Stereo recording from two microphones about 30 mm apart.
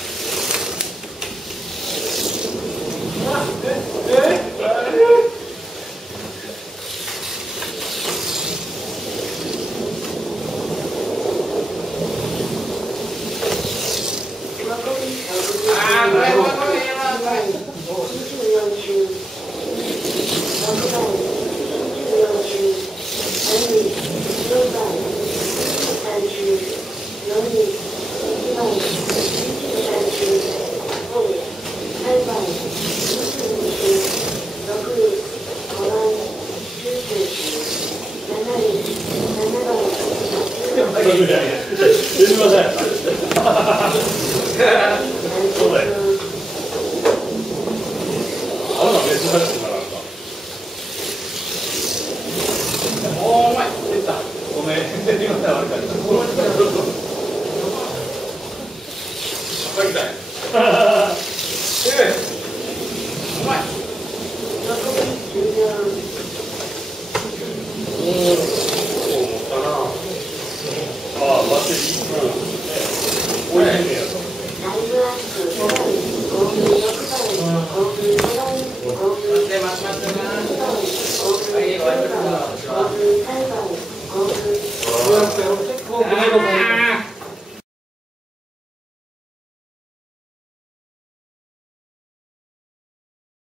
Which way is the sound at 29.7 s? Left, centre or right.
Centre.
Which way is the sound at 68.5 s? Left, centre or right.
Centre.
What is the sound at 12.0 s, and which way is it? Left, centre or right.
Vehicle, centre.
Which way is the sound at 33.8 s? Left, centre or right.
Centre.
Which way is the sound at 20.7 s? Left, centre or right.
Centre.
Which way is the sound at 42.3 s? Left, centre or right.
Centre.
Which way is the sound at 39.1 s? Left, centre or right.
Centre.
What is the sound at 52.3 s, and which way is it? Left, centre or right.
Vehicle, centre.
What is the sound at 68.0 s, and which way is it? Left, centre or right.
Vehicle, centre.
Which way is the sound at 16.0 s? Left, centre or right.
Centre.